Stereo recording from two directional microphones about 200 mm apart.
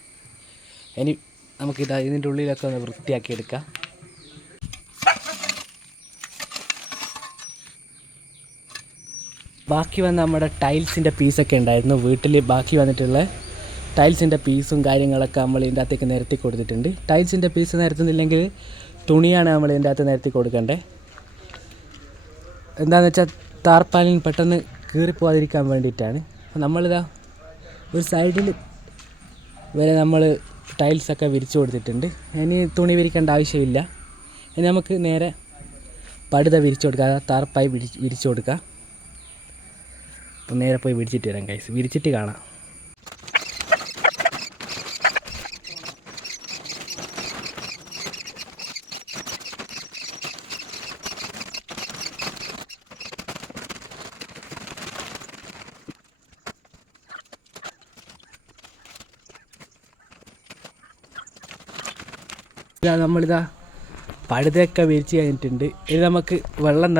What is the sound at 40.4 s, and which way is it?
Speech, 15° right (ahead or behind).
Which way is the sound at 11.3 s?
25° right (ahead or behind).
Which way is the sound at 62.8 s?
10° right (ahead or behind).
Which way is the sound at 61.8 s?
5° right (ahead or behind).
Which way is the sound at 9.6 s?
10° right (ahead or behind).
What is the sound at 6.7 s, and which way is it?
Coin, 10° left (ahead or behind).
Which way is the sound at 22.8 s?
20° right (ahead or behind).